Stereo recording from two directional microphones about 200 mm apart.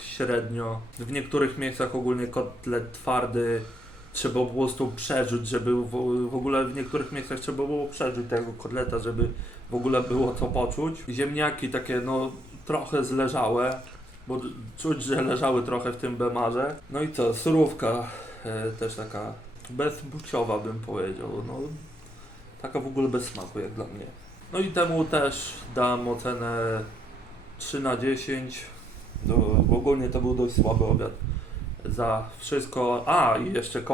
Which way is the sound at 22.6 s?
10° left (ahead or behind).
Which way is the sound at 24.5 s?
10° left (ahead or behind).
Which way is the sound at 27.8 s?
10° left (ahead or behind).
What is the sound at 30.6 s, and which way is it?
Speech, 5° left (ahead or behind).